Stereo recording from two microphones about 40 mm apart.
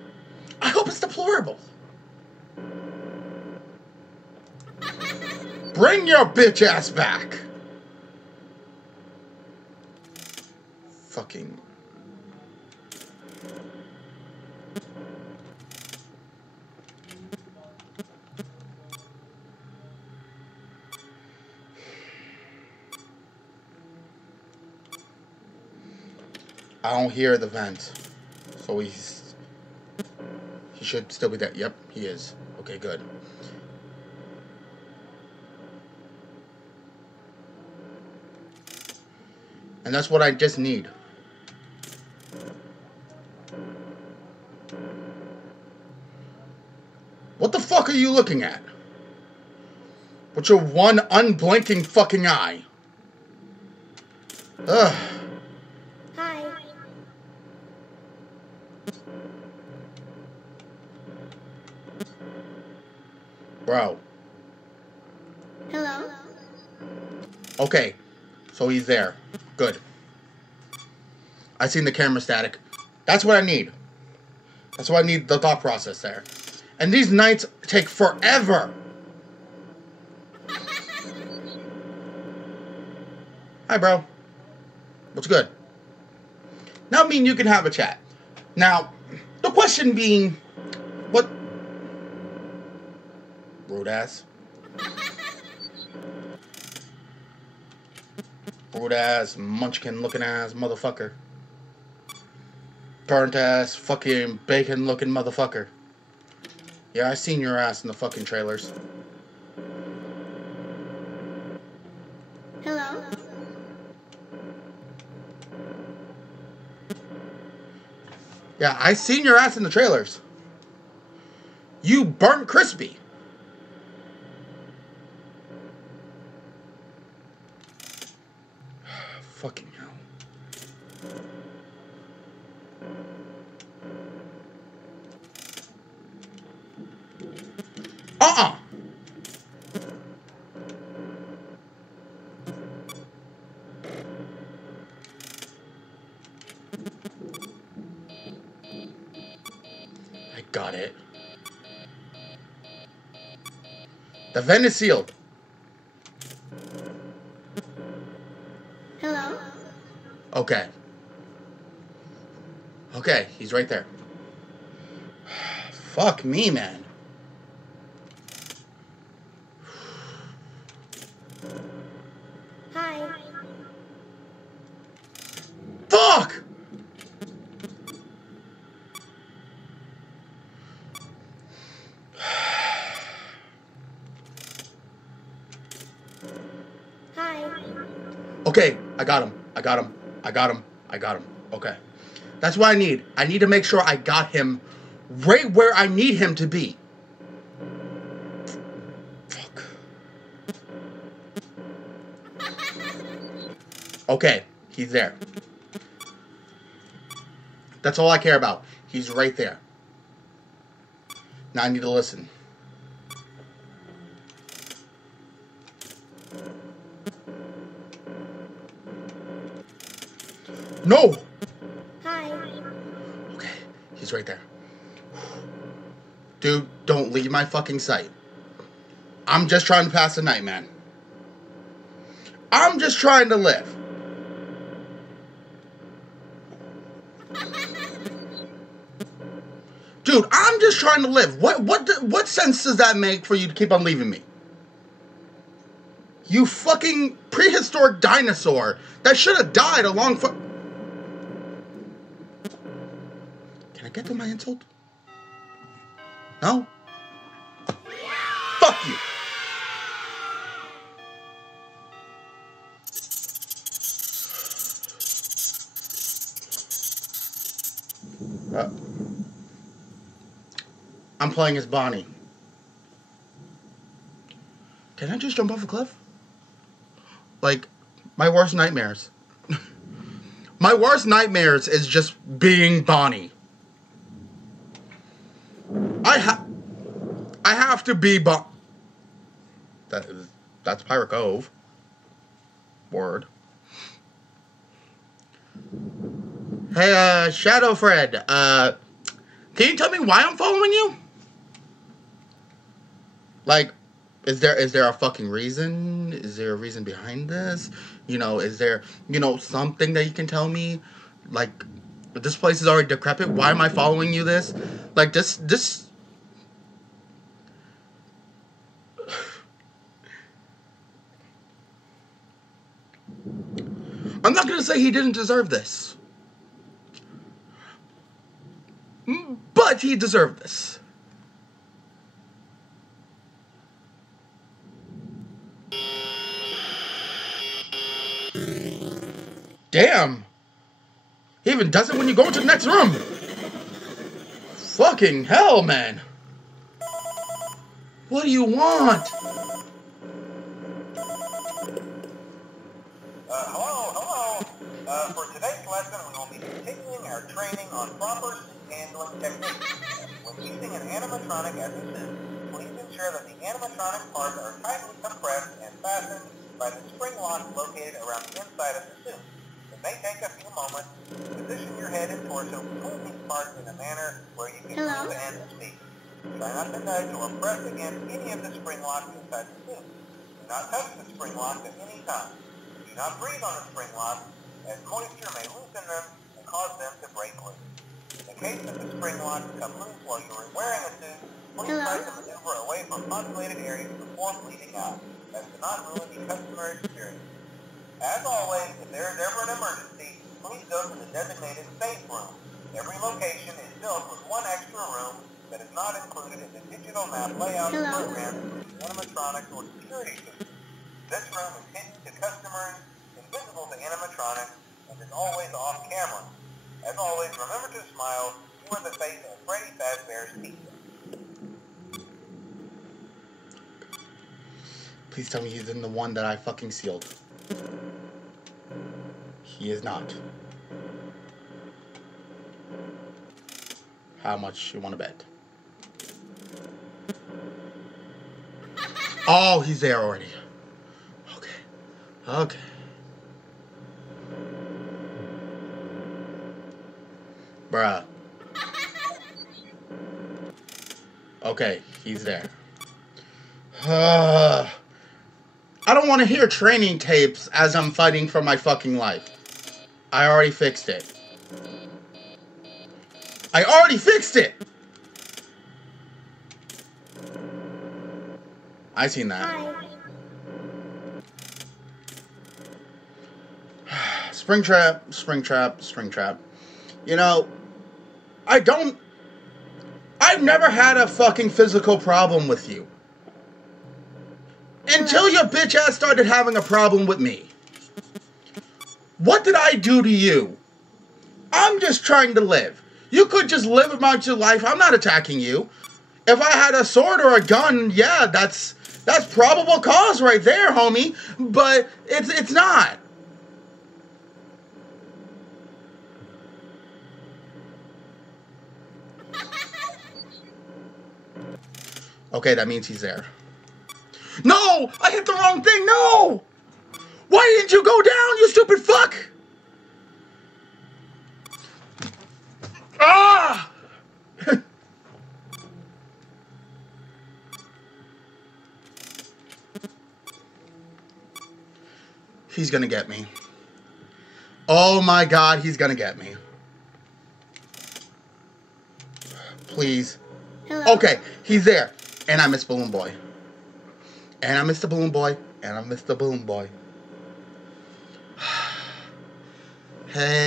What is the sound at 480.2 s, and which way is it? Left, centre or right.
A man's voice, centre.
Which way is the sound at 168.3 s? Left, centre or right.
Centre.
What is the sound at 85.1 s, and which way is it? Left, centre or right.
Speech, centre.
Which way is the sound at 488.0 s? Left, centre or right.
Centre.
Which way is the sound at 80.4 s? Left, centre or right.
Centre.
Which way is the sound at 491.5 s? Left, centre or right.
Centre.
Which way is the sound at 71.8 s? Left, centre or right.
Centre.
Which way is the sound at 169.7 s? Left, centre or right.
Centre.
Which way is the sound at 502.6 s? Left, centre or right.
Centre.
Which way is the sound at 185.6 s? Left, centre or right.
Centre.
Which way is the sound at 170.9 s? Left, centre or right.
Centre.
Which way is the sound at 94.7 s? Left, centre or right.
Centre.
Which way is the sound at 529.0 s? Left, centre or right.
Centre.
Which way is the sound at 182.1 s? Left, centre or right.
Centre.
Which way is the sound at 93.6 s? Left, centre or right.
Centre.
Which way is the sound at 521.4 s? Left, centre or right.
Centre.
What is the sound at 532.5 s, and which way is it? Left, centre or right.
Speech, centre.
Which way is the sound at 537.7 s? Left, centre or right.
Centre.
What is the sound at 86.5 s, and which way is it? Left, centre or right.
Speech, centre.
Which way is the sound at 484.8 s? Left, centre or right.
Centre.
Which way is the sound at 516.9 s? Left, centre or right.
Centre.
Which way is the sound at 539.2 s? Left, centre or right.
Centre.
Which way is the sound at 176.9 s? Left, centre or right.
Centre.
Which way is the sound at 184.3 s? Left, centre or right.
Centre.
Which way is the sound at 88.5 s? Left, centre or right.
Centre.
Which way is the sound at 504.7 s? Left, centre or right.
Centre.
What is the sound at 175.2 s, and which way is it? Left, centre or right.
Mechanisms, centre.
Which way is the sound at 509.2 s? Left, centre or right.
Centre.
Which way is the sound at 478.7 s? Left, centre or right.
Centre.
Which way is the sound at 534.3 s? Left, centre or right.
Centre.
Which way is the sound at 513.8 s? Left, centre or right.
Centre.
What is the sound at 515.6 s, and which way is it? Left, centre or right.
Speech, right.